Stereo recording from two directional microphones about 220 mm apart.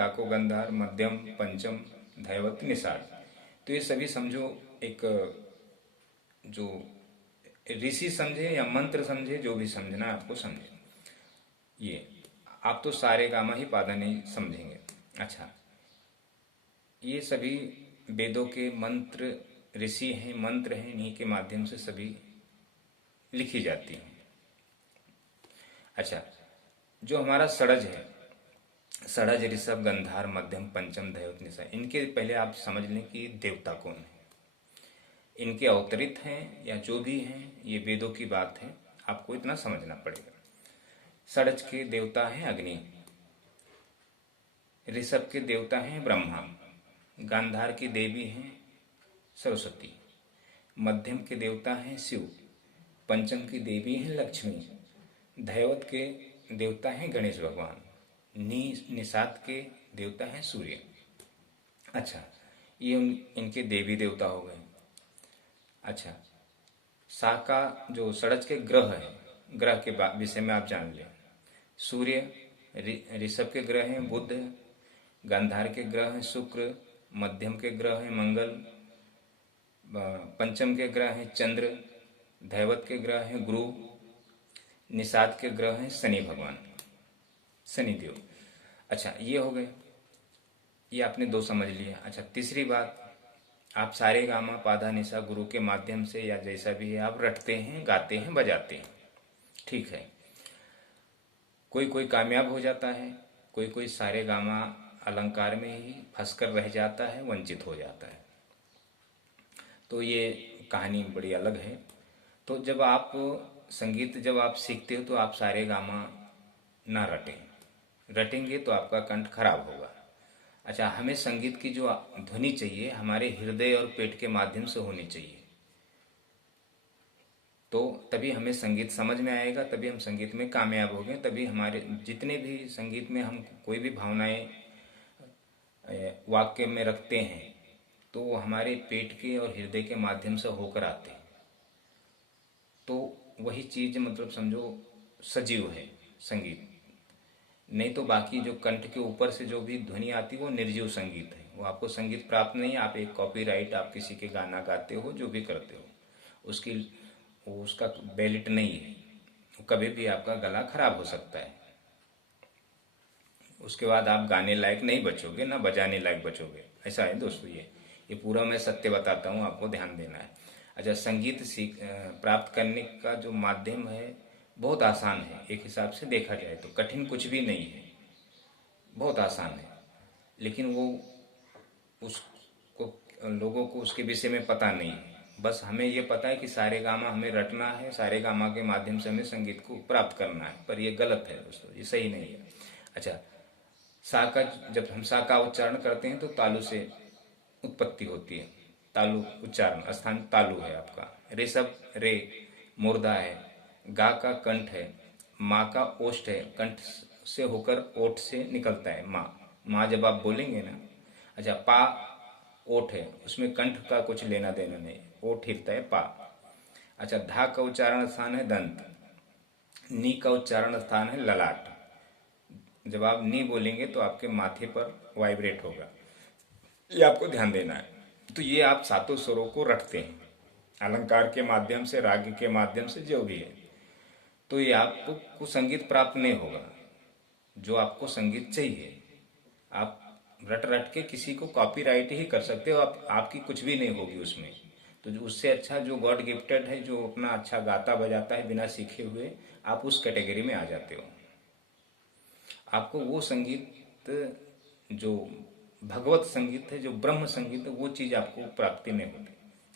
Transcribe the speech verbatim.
डाको गंधार, मध्यम, पंचम, धैवत, निषाद। तो ये सभी समझो एक जो ऋषि समझे या मंत्र समझे, जो भी समझना है आपको समझे। ये आप तो सारे गामा ही पादा नहीं समझेंगे। अच्छा, ये सभी वेदों के मंत्र ऋषि हैं, मंत्र हैं, इन्हीं के माध्यम से सभी लिखी जाती हैं। अच्छा, जो हमारा षडज है, षडज, ऋषभ, गंधार, मध्यम, पंचम, धैवत, निषाद, इनके पहले आप समझ लें कि देवता कौन है, इनके अवतरित हैं या जो भी हैं, ये वेदों की बात है, आपको इतना समझना पड़ेगा। षडज के देवता हैं अग्नि, ऋषभ के देवता हैं ब्रह्मा, गांधार की देवी हैं सरस्वती, मध्यम के देवता हैं शिव, पंचम की देवी हैं लक्ष्मी, धैवत के देवता हैं गणेश भगवान, नि, निषाद के देवता हैं सूर्य। अच्छा, ये इनके देवी देवता हो गए। अच्छा, शाका जो षडज के ग्रह है, ग्रह के विषय में आप जान लें। सूर्य ऋषभ के ग्रह हैं बुध, गांधार के ग्रह हैं शुक्र, मध्यम के ग्रह हैं मंगल, पंचम के ग्रह हैं चंद्र, धैवत के ग्रह हैं गुरु, निषाद के ग्रह हैं शनि भगवान, शनि देव। अच्छा, ये हो गए, ये आपने दो समझ लिया। अच्छा, तीसरी बात, आप सारे गामा पाधा निशा गुरु के माध्यम से या जैसा भी है आप रटते हैं, गाते हैं, बजाते हैं, ठीक है। कोई कोई कामयाब हो जाता है, कोई कोई सारे गामा अलंकार में ही फंसकर रह जाता है, वंचित हो जाता है। तो ये कहानी बड़ी अलग है। तो जब आप संगीत जब आप सीखते हो तो आप सारे गामा ना रटें, रटेंगे तो आपका कंठ खराब होगा। अच्छा, हमें संगीत की जो ध्वनि चाहिए हमारे हृदय और पेट के माध्यम से होनी चाहिए, तो तभी हमें संगीत समझ में आएगा, तभी हम संगीत में कामयाब होंगे, तभी हमारे जितने भी संगीत में हम कोई भी भावनाएं वाक्य में रखते हैं तो वो हमारे पेट के और हृदय के माध्यम से होकर आते हैं। तो वही चीज मतलब समझो सजीव है संगीत, नहीं तो बाकी जो कंठ के ऊपर से जो भी ध्वनि आती है वो निर्जीव संगीत है, वो आपको संगीत प्राप्त नहीं है। आप एक कॉपीराइट, आप किसी के गाना गाते हो, जो भी करते हो, उसकी वो उसका वैलिड नहीं है, कभी भी आपका गला खराब हो सकता है। उसके बाद आप गाने लायक नहीं बचोगे, ना बजाने लायक बचोगे। ऐसा है दोस्तों, ये ये पूरा मैं सत्य बताता हूँ, आपको ध्यान देना है। अच्छा, संगीत सीख प्राप्त करने का जो माध्यम है बहुत आसान है, एक हिसाब से देखा जाए तो कठिन कुछ भी नहीं है, बहुत आसान है। लेकिन वो उसको लोगों को उसके विषय में पता नहीं है। बस हमें ये पता है कि सारे गामा हमें रटना है, सारे गामा के माध्यम से हमें संगीत को प्राप्त करना है, पर ये गलत है दोस्तों, ये सही नहीं है। अच्छा, सा का जब हम सा का उच्चारण करते हैं तो तालु से उत्पत्ति होती है, तालु उच्चारण स्थान तालु है आपका। ऋषभ रे मुर्दा है, गा का कंठ है, माँ का ओष्ठ है, कंठ से होकर ओठ से निकलता है माँ, माँ जब आप बोलेंगे ना। अच्छा, पा ओठ है, उसमें कंठ का कुछ लेना देना नहीं, ओठ हिलता है पा। अच्छा, धा का उच्चारण स्थान है दंत, नी का उच्चारण स्थान है ललाट। जब आप नी बोलेंगे तो आपके माथे पर वाइब्रेट होगा, ये आपको ध्यान देना है। तो ये आप सातों स्वरों को रटते हैं अलंकार के माध्यम से, राग के माध्यम से, जो भी है। तो ये आपको संगीत प्राप्त नहीं होगा जो आपको संगीत चाहिए। आप रट रट के किसी को कॉपीराइट ही कर सकते हो, आप, आपकी कुछ भी नहीं होगी उसमें। तो उससे अच्छा जो गॉड गिफ्टेड है, जो अपना अच्छा गाता बजाता है बिना सीखे हुए, आप उस कैटेगरी में आ जाते हो। आपको वो संगीत जो भगवत संगीत है, जो ब्रह्म संगीत है, वो चीज आपको प्राप्ति नहीं होती।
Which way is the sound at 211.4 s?
45° right (ahead or behind).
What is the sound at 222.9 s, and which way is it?
A man's voice, 50° right (ahead or behind).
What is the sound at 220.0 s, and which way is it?
A man's voice, 50° right (ahead or behind).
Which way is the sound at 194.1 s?
50° right (ahead or behind).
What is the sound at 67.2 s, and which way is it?
Speech, 50° right (ahead or behind).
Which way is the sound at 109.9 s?
50° right (ahead or behind).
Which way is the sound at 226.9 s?
50° right (ahead or behind).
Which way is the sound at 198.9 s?
50° right (ahead or behind).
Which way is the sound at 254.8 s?
50° right (ahead or behind).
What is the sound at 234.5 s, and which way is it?
A man's voice, 50° right (ahead or behind).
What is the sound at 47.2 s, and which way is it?
Speech, 50° right (ahead or behind).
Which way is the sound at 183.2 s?
50° right (ahead or behind).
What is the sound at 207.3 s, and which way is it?
Speech, 50° right (ahead or behind).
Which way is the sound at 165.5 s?
50° right (ahead or behind).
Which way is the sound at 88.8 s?
50° right (ahead or behind).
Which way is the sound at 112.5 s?
50° right (ahead or behind).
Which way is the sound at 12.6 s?
50° right (ahead or behind).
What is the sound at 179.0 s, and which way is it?
Speech, 50° right (ahead or behind).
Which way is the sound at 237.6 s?
50° right (ahead or behind).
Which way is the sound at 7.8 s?
50° right (ahead or behind).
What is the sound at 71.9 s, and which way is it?
A man's voice, 50° right (ahead or behind).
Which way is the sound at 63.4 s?
50° right (ahead or behind).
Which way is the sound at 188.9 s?
45° right (ahead or behind).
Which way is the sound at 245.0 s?
50° right (ahead or behind).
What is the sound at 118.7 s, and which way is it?
Speech, 50° right (ahead or behind).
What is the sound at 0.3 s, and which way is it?
A man's voice, 50° right (ahead or behind).